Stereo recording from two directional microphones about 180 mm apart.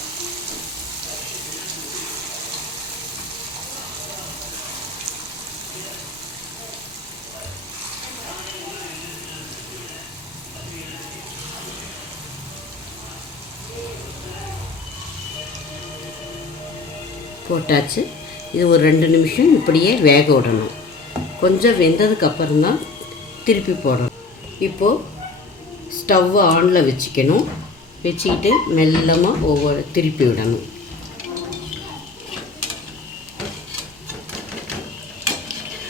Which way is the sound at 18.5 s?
60° left (ahead or behind).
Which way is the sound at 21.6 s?
55° left (ahead or behind).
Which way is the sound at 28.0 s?
35° left (ahead or behind).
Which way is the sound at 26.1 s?
50° left (ahead or behind).